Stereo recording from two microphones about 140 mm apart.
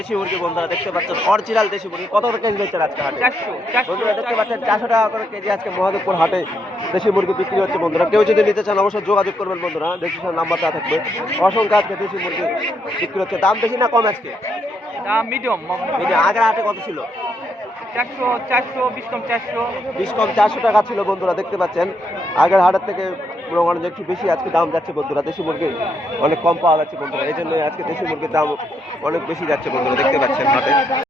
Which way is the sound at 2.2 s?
25° right (ahead or behind).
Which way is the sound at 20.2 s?
10° left (ahead or behind).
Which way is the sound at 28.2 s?
25° right (ahead or behind).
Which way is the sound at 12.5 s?
35° left (ahead or behind).